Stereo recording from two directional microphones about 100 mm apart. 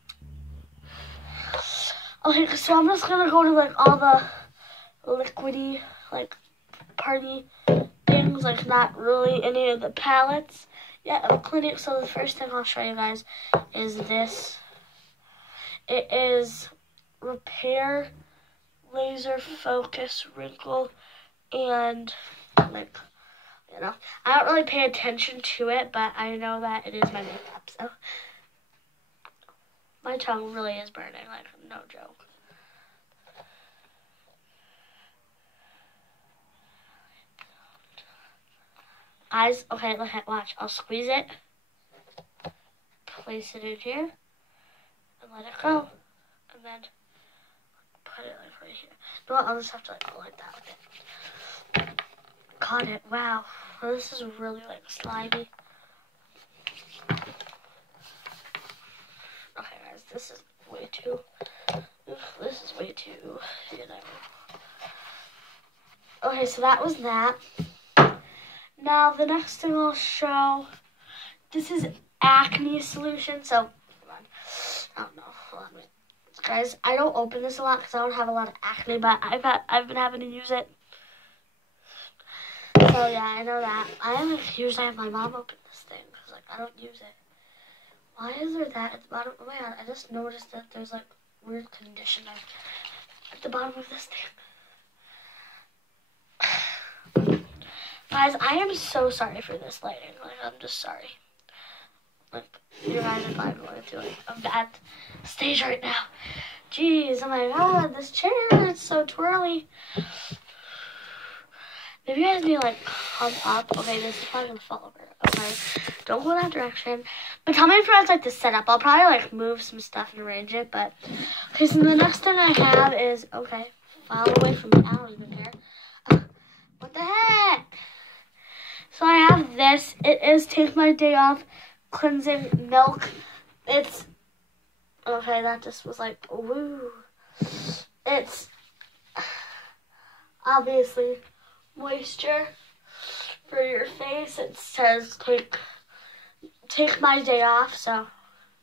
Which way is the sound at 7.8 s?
35° right (ahead or behind).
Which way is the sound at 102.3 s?
25° right (ahead or behind).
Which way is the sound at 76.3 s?
35° right (ahead or behind).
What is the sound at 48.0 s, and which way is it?
Speech, 20° right (ahead or behind).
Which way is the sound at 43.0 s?
15° right (ahead or behind).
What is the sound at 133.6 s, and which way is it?
A woman's voice, 40° right (ahead or behind).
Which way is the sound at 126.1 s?
40° right (ahead or behind).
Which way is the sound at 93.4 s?
15° right (ahead or behind).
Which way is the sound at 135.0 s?
45° right (ahead or behind).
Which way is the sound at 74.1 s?
30° right (ahead or behind).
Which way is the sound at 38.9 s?
15° right (ahead or behind).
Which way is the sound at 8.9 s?
15° right (ahead or behind).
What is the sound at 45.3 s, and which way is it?
A woman's voice, 15° right (ahead or behind).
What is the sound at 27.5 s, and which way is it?
Speech, 30° right (ahead or behind).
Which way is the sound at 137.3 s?
40° right (ahead or behind).